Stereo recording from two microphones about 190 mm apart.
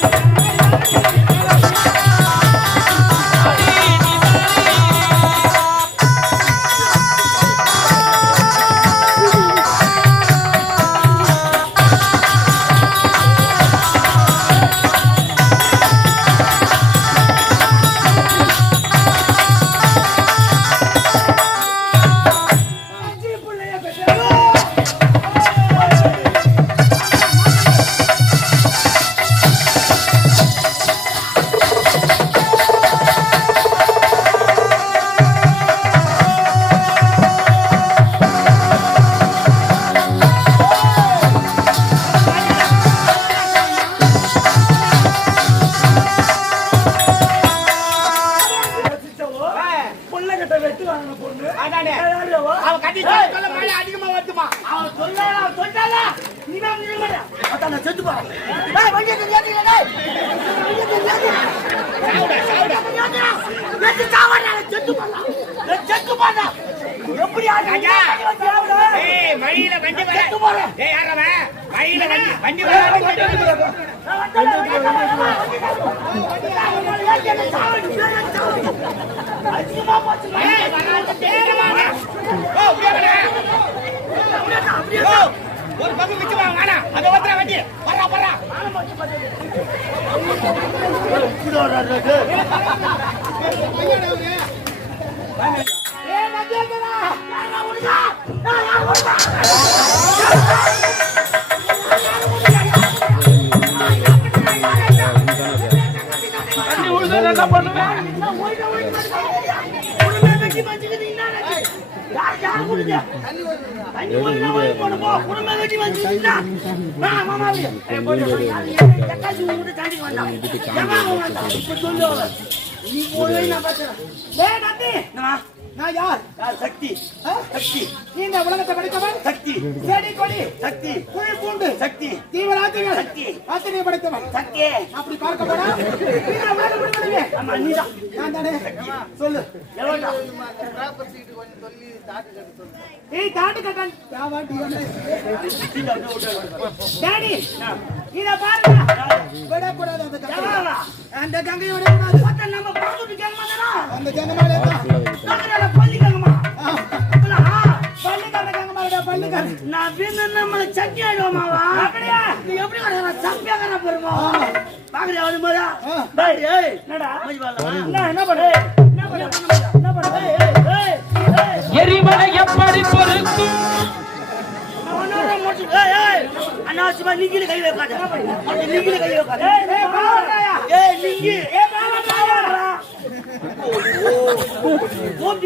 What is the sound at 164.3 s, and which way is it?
A man's voice, centre (ahead or behind).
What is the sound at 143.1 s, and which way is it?
A man's voice, 15° left (ahead or behind).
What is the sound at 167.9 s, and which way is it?
Music, 5° right (ahead or behind).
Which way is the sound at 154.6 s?
Centre (ahead or behind).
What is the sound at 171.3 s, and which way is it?
Speech, 5° right (ahead or behind).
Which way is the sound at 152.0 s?
15° left (ahead or behind).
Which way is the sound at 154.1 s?
15° left (ahead or behind).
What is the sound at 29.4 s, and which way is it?
Music, centre (ahead or behind).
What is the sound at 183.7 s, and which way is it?
Speech, 15° right (ahead or behind).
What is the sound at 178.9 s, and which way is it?
Speech, 5° right (ahead or behind).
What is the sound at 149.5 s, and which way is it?
A man's voice, 15° left (ahead or behind).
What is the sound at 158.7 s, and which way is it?
A man's voice, 15° left (ahead or behind).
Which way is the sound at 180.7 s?
5° right (ahead or behind).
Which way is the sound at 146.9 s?
15° left (ahead or behind).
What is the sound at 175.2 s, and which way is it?
Speech, centre (ahead or behind).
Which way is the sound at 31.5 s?
5° left (ahead or behind).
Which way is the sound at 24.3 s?
Centre (ahead or behind).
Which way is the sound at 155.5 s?
10° left (ahead or behind).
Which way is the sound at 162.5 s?
10° left (ahead or behind).